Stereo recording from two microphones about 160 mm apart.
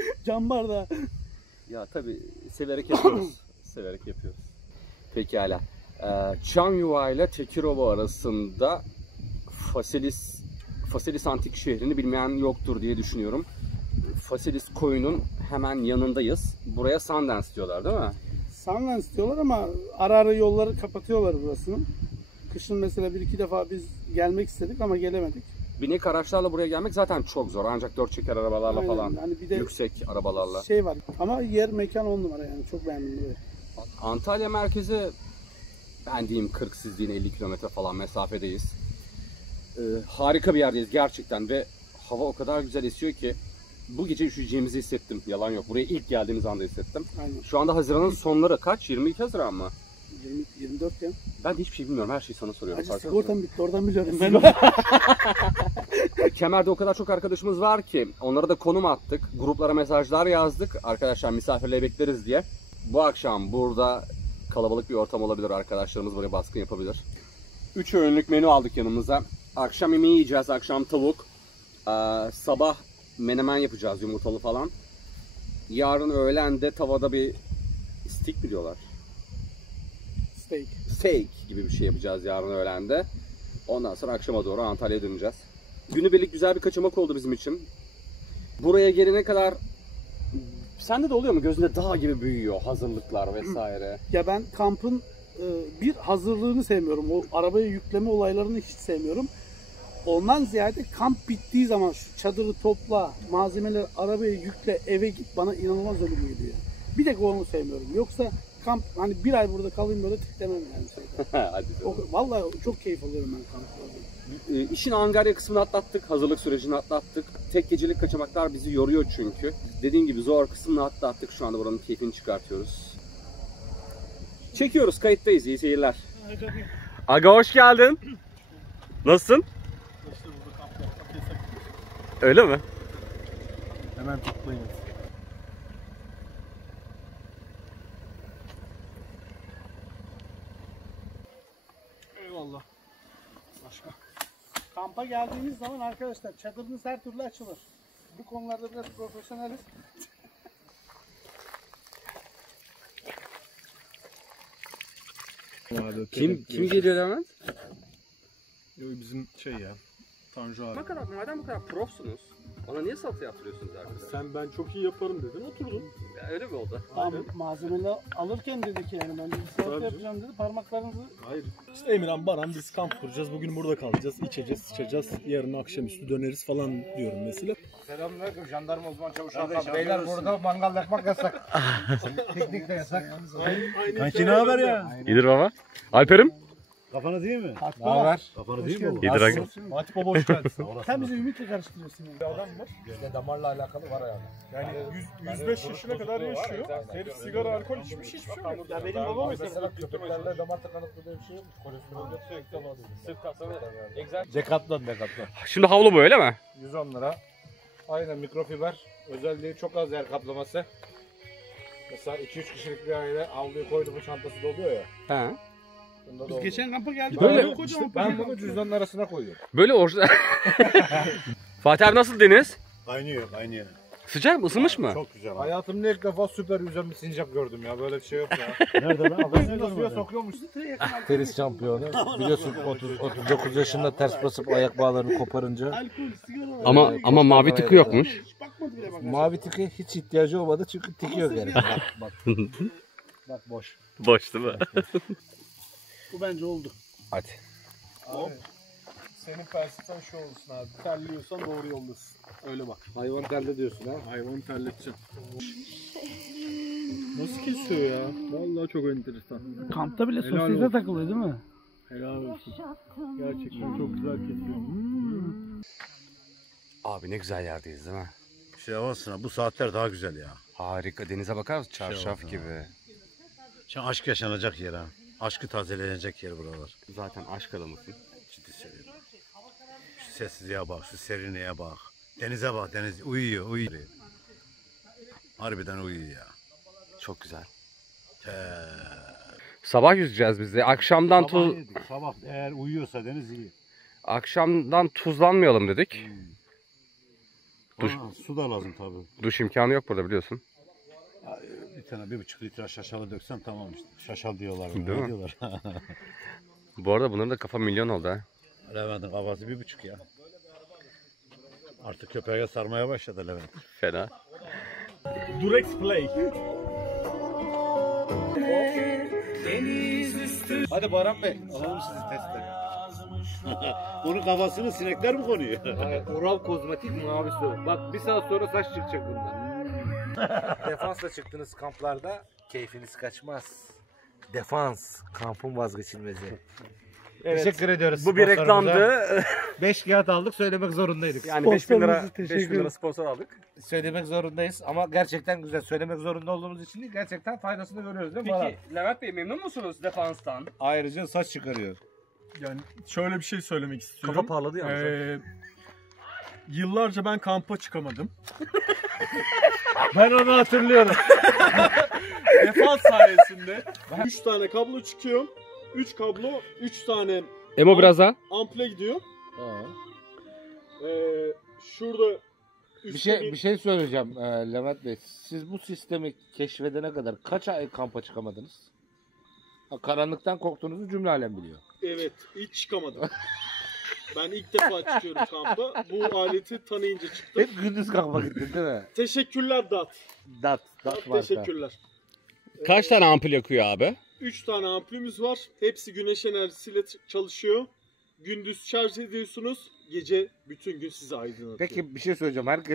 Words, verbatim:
Cam bardağı. Ya tabii severek yapıyoruz. severek yapıyoruz. Pekala. Ee, Çanyuva ile Tekirova arasında Fasilis, Fasilis antik şehrini bilmeyen yoktur diye düşünüyorum. Fasilis koyunun hemen yanındayız. Buraya Sundance diyorlar değil mi? Sundance diyorlar ama ara ara yolları kapatıyorlar burasını. Kışın mesela bir iki defa biz gelmek istedik ama gelemedik. Binek araçlarla buraya gelmek zaten çok zor. Ancak dört çeker arabalarla Aynen. falan, yani bir de yüksek arabalarla. Şey var ama yer mekan on numara yani. Çok beğendim burayı. Antalya merkezi ben diyeyim kırk, siz deyin elli kilometre falan mesafedeyiz. Ee, harika bir yerdeyiz gerçekten ve hava o kadar güzel esiyor ki bu gece üşüyeceğimizi hissettim. Yalan yok. Buraya ilk geldiğimiz anda hissettim. Aynen. Şu anda Haziran'ın sonları kaç? yirmi iki Haziran mı? yirmi, yirmi dört ya. Ben de hiçbir şey bilmiyorum. Her şeyi sana soruyorum. Hacı sigortam bitti. Oradan biliyorum ben. Kemer'de o kadar çok arkadaşımız var ki onlara da konum attık. Gruplara mesajlar yazdık. Arkadaşlar misafirliğe bekleriz diye. Bu akşam burada kalabalık bir ortam olabilir. Arkadaşlarımız buraya baskın yapabilir. üç öğünlük menü aldık yanımıza. Akşam yemeği yiyeceğiz. Akşam tavuk. Ee, sabah menemen yapacağız, yumurtalı falan. Yarın öğlen de tavada bir steak mi diyorlar? Steak. Steak gibi bir şey yapacağız yarın öğlen de. Ondan sonra akşama doğru Antalya'ya döneceğiz. Günübirlik güzel bir kaçamak oldu bizim için. Buraya gelene kadar sende de oluyor mu? Gözünde dağ gibi büyüyor hazırlıklar vesaire. Ya ben kampın bir hazırlığını sevmiyorum. O arabaya yükleme olaylarını hiç sevmiyorum. Ondan ziyade kamp bittiği zaman şu çadırı topla, malzemeleri arabaya yükle, eve git, bana inanılmaz ölüm geliyor. Bir tek onu sevmiyorum. Yoksa kamp, hani bir ay burada kalayım böyle tiklemem yani. Hadi o, vallahi çok keyif alıyorum ben kamplarda. E, işin Angarya kısmını atlattık, hazırlık sürecini atlattık. Tek gecelik kaçamaklar bizi yoruyor çünkü. Dediğim gibi zor kısmını atlattık, şu anda buranın keyfini çıkartıyoruz. Çekiyoruz, kayıttayız, iyi seyirler. Aga hoş geldin. Nasılsın? Öyle mi? Hemen toplayın. Eyvallah. Başka. Kampa geldiğiniz zaman arkadaşlar çadırınız her türlü açılır. Bu konularda biraz profesyoneliz. Kim kim geliyor hemen? Bizim şey ya. Tanju abi. Ne kadar, madem bu kadar profsunuz, bana niye salata yaptırıyorsunuz arkadaşlar? Sen ben çok iyi yaparım dedin, oturdun. Ya öyle mi oldu? Tamam, malzemeleri alırken dedi ki yani ben bir salata yapacağım dedi, parmaklarınızı... Hayır. İşte Emirhan, Baran biz kamp kuracağız, bugün burada kalacağız, içeceğiz, sıçacağız, yarın akşamüstü döneriz falan diyorum mesela. Selamünaleyküm, jandarma uzman çavuş Hakan. Beyler burada mangal yakmak yasak. Piknik de yasak. Kanki ne haber ya? İyidir baba. Alper'im? Kafanız iyi mi? Ne haber? Kafanız iyi mi? İyidir aga. Fatih Baba hoş geldin. Sen bizi ümitle karıştırıyorsun yani. Bir adam var. İşte damarla alakalı var yani. Yani yüz beş yaşına kadar yaşıyor. Herif sigara, alkol içmiş, hiçbir şey yok. Ya benim babam mesela köpeklerle damar tıkanıklığı diye bir şey yok. Kolesterol yok, sürekli alıyor. Sırt kasları egzersiz. Decathlon, Decathlon. Şimdi havlu bu öyle mi? yüz on lira. Aynen, mikrofiber. Özelliği çok az yer kaplaması. Mesela iki üç kişilik bir aile avluyu koyduğum çantası doluyor ya. He. Bunda Biz geçen kampa geldik. Böyle işte, ben bunu cüzdanın arasına koyuyorum. Böyle orijinal. Fatih abi nasıl deniz? Kaynıyor, kaynıyor. Sıcak mı? Isınmış mı? Çok güzel. Hayatımda ilk defa süper yüzen bir sincap gördüm ya. Böyle bir şey yok ya. Nerede lan? Adasını suya sokuyormuş. Tenis şampiyonu. Biliyorsun otuz otuz dokuz yaşında ters basıp ayak bağlarını koparınca. Ama ama mavi tıkı yokmuş. Mavi tıkı hiç ihtiyacı olmadı çünkü tıkı yok yani. Bak bak. Bak boş. Boş değil mi? Bu bence oldu. Hadi. Hop. Senin felsefen şu olsun abi. Terliyorsan doğru yoldasın. Öyle bak. Hayvan terle diyorsun ha. Hayvanı terleteceğim. Nasıl kesiyor ya? Vallahi çok enteresan. Kampta bile sosyete takılıyor değil mi? Helal olsun. Gerçekten çok güzel kesiyor. Hmm. Abi ne güzel yerdeyiz değil mi? Şey olsun, bu saatler daha güzel ya. Harika. Denize bakar mısın? Çarşaf şey gibi. Şimdi aşk yaşanacak yer ha. Aşkı tazelenecek yer buralar. Zaten aşk adamısın. Ciddi söylüyorum. Şu sessizliğe bak, şu serinliğe bak. Denize bak, deniz uyuyor, uyuyor. Harbiden uyuyor ya. Çok güzel. He. Sabah yüzeceğiz biz de. Akşamdan tuz... Sabah eğer uyuyorsa deniz iyi. Akşamdan tuzlanmayalım dedik. Hmm. Duş... Aa, su da lazım tabii. Duş imkanı yok burada biliyorsun. Bir tane bir buçuk litre şaşalı döksen tamam işte. Şaşal diyorlar. Değil mi? Diyorlar. Bu arada bunların da kafa milyon oldu ha. Levent'in kafası bir buçuk ya. Artık köpeğe sarmaya başladı Levent. Fena. Durex Play. Hadi Baran Bey, alalım sizi testleri. Onun kafasını sinekler mi konuyor? Evet, Ural kozmetik mavisi. Bak bir saat sonra saç çıkacak bundan. Defansla çıktığınız kamplarda keyfiniz kaçmaz. Defans, kampın vazgeçilmezi. Evet. Teşekkür ediyoruz. Bu bir reklamdı. beş kağıt aldık, söylemek zorundaydık. Yani beş bin lira, beş bin lira sponsor aldık. Söylemek zorundayız ama gerçekten güzel. Söylemek zorunda olduğumuz için değil, gerçekten faydasını görüyoruz değil mi? Peki Baran? Levent Bey memnun musunuz defanstan? Ayrıca saç çıkarıyor. Yani şöyle bir şey söylemek istiyorum. Kafa parladı yalnız. Ee, yıllarca ben kampa çıkamadım. Ben onu hatırlıyorum. Defans sayesinde üç tane kablo çıkıyor. üç kablo, üç tane Emo biraz daha. Ample gidiyor. Ee, şurada bir şey bir... bir şey söyleyeceğim ee, Levent Bey. Siz bu sistemi keşfedene kadar kaç ay kampa çıkamadınız? Karanlıktan korktuğunuzu cümle alem biliyor. Evet, hiç çıkamadım. Ben ilk defa çıkıyorum kampa. Bu aleti tanıyınca çıktım. Hep gündüz kampa gittin değil mi? Teşekkürler Dat. Dat, Dat, Dat teşekkürler. Kaç ee, tane ampul yakıyor abi? üç tane ampulümüz var. Hepsi güneş enerjisiyle çalışıyor. Gündüz şarj ediyorsunuz. Gece bütün gün sizi aydınlatıyor. Peki bir şey söyleyeceğim. Herkes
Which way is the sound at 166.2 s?
5° left (ahead or behind).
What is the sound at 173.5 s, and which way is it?
Speech, 60° left (ahead or behind).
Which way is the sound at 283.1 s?
25° left (ahead or behind).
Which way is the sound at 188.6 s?
20° right (ahead or behind).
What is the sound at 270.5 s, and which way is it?
Speech, 5° right (ahead or behind).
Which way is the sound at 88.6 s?
25° left (ahead or behind).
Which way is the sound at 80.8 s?
20° left (ahead or behind).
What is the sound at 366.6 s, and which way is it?
Speech, 30° left (ahead or behind).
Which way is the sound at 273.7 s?
35° left (ahead or behind).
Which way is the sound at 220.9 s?
50° left (ahead or behind).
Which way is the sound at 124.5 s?
25° left (ahead or behind).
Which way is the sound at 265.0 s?
35° left (ahead or behind).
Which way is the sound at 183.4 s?
20° left (ahead or behind).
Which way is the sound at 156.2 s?
20° left (ahead or behind).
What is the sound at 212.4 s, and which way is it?
Speech, 5° right (ahead or behind).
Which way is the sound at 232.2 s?
25° left (ahead or behind).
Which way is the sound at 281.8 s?
15° left (ahead or behind).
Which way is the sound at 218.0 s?
5° left (ahead or behind).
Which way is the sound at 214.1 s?
40° left (ahead or behind).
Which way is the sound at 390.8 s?
30° left (ahead or behind).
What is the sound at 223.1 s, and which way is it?
Speech, 60° left (ahead or behind).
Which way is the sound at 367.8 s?
55° left (ahead or behind).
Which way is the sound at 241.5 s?
45° left (ahead or behind).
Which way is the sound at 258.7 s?
90° left.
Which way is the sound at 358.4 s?
25° left (ahead or behind).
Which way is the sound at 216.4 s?
85° left.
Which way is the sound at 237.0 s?
70° left (ahead or behind).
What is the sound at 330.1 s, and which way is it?
Speech, 10° left (ahead or behind).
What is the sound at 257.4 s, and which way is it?
A man's voice, 65° left (ahead or behind).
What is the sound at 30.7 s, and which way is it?
Speech, 20° right (ahead or behind).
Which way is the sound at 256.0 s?
45° right (ahead or behind).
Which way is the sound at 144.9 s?
10° right (ahead or behind).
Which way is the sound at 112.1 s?
15° right (ahead or behind).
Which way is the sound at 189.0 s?
10° left (ahead or behind).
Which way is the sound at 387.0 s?
20° right (ahead or behind).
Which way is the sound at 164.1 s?
20° left (ahead or behind).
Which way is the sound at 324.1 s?
60° left (ahead or behind).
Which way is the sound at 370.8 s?
25° left (ahead or behind).